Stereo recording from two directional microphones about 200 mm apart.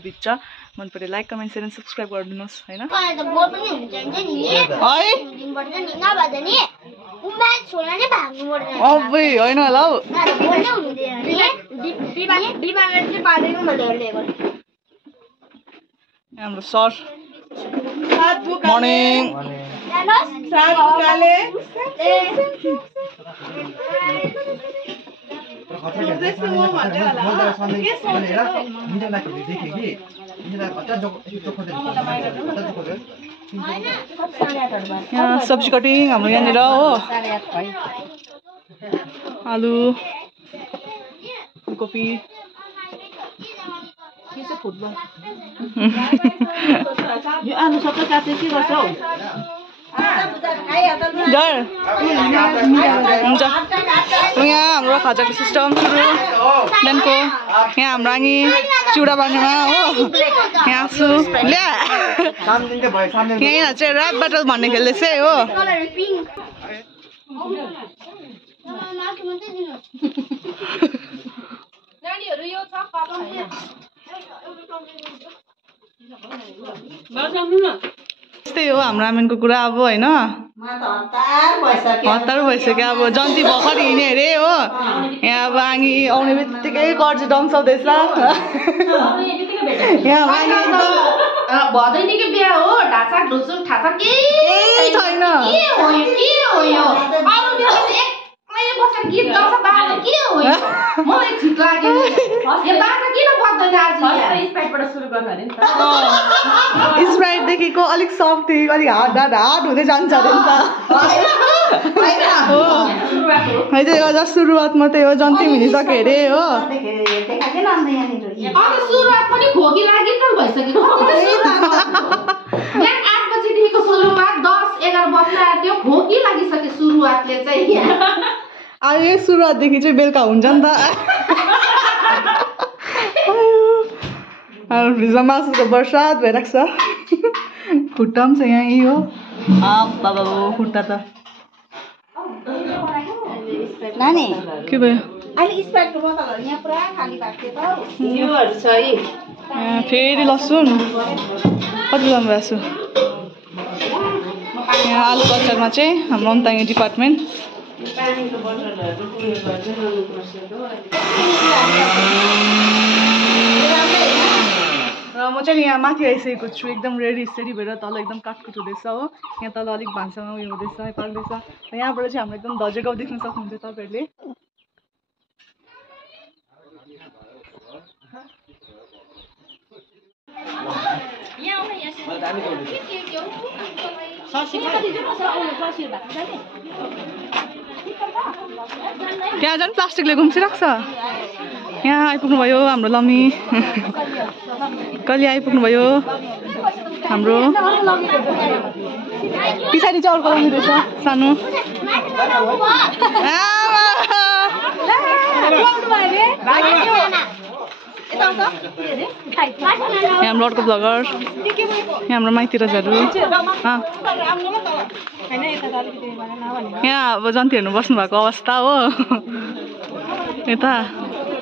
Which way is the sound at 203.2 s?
Centre (ahead or behind).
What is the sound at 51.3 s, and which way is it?
Speech, 10° left (ahead or behind).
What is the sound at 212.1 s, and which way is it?
Speech, centre (ahead or behind).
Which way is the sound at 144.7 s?
10° right (ahead or behind).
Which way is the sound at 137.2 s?
Centre (ahead or behind).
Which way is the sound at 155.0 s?
Centre (ahead or behind).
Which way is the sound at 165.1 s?
Centre (ahead or behind).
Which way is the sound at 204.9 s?
20° left (ahead or behind).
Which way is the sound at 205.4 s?
20° left (ahead or behind).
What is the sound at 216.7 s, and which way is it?
Speech, 5° left (ahead or behind).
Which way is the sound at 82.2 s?
5° left (ahead or behind).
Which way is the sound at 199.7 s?
15° left (ahead or behind).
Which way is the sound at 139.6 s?
5° left (ahead or behind).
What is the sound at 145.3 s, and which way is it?
A woman's voice, 35° right (ahead or behind).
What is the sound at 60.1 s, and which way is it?
Speech, 60° left (ahead or behind).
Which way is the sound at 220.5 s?
5° left (ahead or behind).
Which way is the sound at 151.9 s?
5° left (ahead or behind).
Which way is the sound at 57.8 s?
5° left (ahead or behind).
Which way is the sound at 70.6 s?
5° right (ahead or behind).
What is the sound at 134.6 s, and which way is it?
Speech, 5° right (ahead or behind).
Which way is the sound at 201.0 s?
Centre (ahead or behind).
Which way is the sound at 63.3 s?
5° right (ahead or behind).